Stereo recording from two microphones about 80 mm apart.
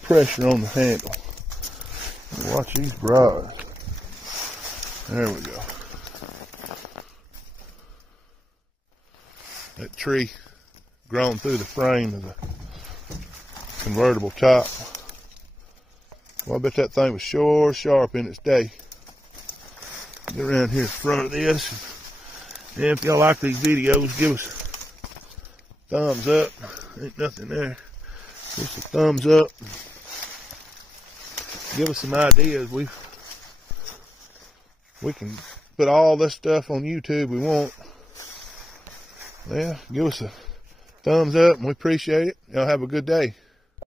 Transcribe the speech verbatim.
pressure on the handle. Watch these rods. There we go. That tree grown through the frame of the convertible top. Well, I bet that thing was sure sharp in its day. Get around here in front of this. And if y'all like these videos, give us a thumbs up. Ain't nothing there. Just a thumbs up. Give us some ideas. We we can put all this stuff on YouTube we want. Yeah, give us a thumbs up and we appreciate it. Y'all have a good day.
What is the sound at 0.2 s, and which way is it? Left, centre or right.
Speech, centre.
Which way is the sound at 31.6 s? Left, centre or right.
Centre.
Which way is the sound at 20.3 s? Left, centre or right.
Centre.